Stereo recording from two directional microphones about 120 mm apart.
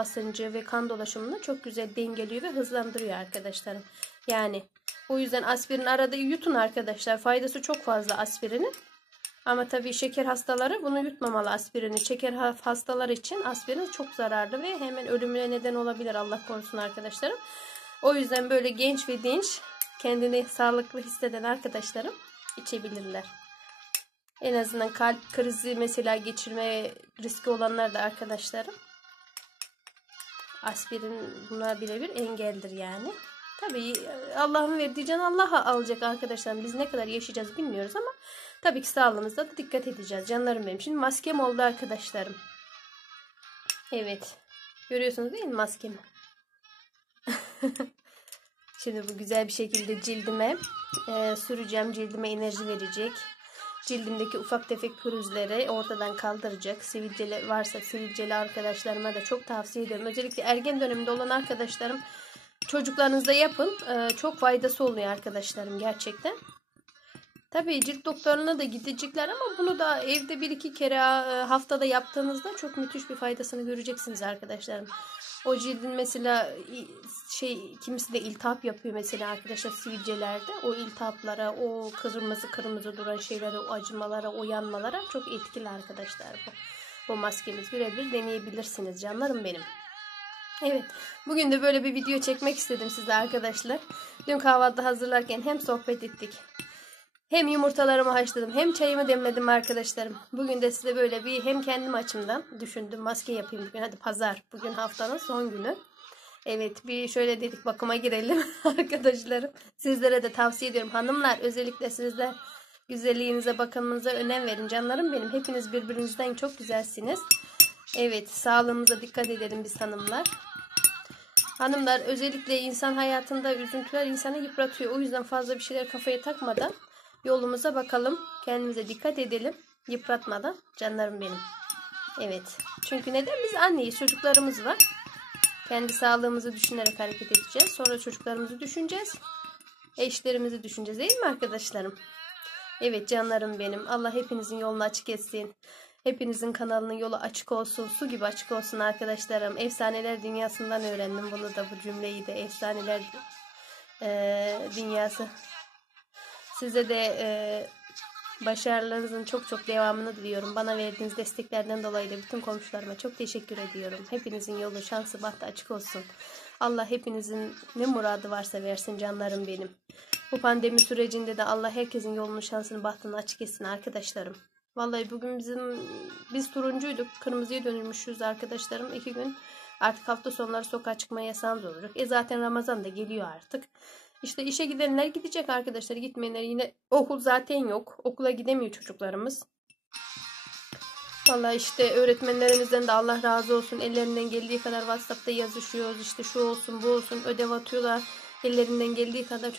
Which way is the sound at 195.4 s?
25° right (ahead or behind).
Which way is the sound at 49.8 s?
30° right (ahead or behind).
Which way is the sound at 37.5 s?
25° right (ahead or behind).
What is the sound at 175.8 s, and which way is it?
A woman's voice, 25° right (ahead or behind).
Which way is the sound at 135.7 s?
5° right (ahead or behind).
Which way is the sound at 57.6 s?
25° right (ahead or behind).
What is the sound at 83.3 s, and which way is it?
Speech, 20° right (ahead or behind).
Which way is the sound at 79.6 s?
30° right (ahead or behind).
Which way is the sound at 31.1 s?
25° right (ahead or behind).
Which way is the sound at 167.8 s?
10° left (ahead or behind).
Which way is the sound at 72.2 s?
30° right (ahead or behind).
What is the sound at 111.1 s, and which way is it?
Speech, centre (ahead or behind).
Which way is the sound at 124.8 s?
Centre (ahead or behind).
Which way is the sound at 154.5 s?
25° right (ahead or behind).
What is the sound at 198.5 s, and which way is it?
Speech, 20° right (ahead or behind).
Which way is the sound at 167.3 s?
25° right (ahead or behind).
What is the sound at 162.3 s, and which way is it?
A woman's voice, 25° right (ahead or behind).